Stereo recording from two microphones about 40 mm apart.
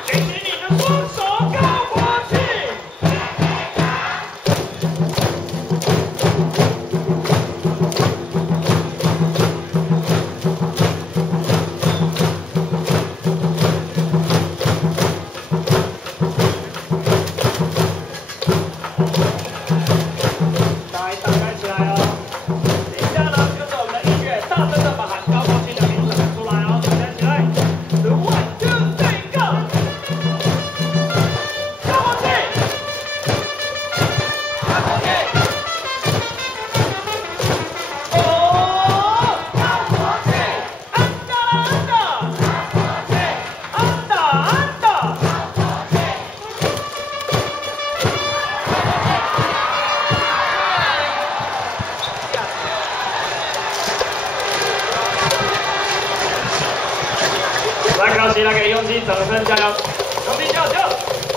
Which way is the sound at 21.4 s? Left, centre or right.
Right.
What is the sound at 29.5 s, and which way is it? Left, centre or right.
Music, centre.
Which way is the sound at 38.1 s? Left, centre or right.
Right.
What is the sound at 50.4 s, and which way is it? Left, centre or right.
Crowd, centre.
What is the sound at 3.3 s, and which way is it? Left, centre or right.
Music, centre.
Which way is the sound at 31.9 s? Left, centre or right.
Centre.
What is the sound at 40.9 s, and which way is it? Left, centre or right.
Music, right.